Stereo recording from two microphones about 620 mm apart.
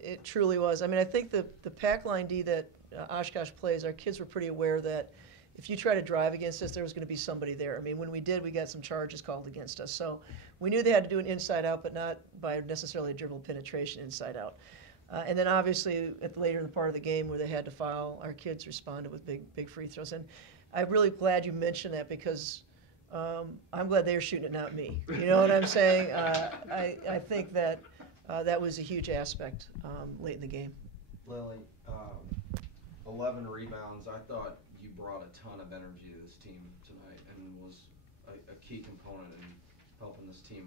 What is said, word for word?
It truly was. I mean, I think the, the pack line D that uh, Oshkosh plays, our kids were pretty aware that if you try to drive against us, there was going to be somebody there. I mean, when we did, we got some charges called against us. So we knew they had to do an inside out, but not by necessarily dribble penetration inside out. Uh, and then obviously at the later in the part of the game where they had to foul, our kids responded with big, big free throws. And I'm really glad you mentioned that because um, I'm glad they're shooting it, not me. You know what I'm saying? Uh, I, I think that uh, that was a huge aspect um, late in the game. Lily, um, eleven rebounds. I thought you brought a ton of energy to this team tonight and was a, a key component in helping this team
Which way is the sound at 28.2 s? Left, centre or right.
Right.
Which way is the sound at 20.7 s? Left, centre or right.
Right.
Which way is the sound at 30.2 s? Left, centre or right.
Right.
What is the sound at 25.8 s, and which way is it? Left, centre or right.
A man's voice, right.